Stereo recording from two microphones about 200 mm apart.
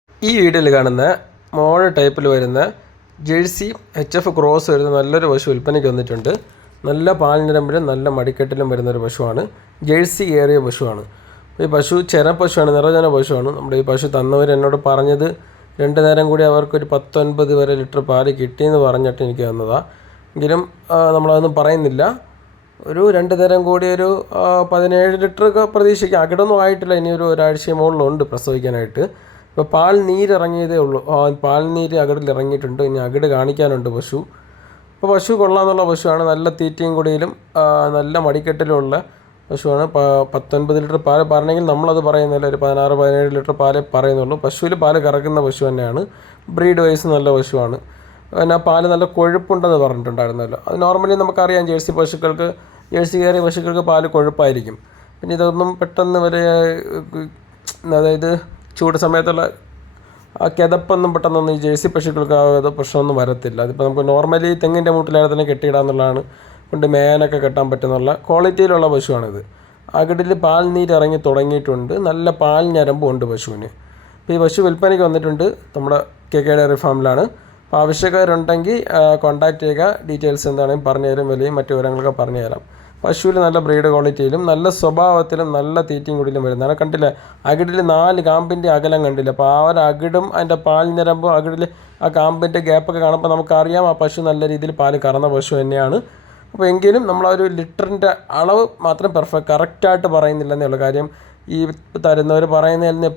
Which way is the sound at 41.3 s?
25° left (ahead or behind).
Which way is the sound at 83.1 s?
30° left (ahead or behind).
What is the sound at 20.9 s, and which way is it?
Speech, 25° left (ahead or behind).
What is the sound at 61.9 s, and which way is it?
Speech, 25° left (ahead or behind).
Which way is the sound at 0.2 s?
20° left (ahead or behind).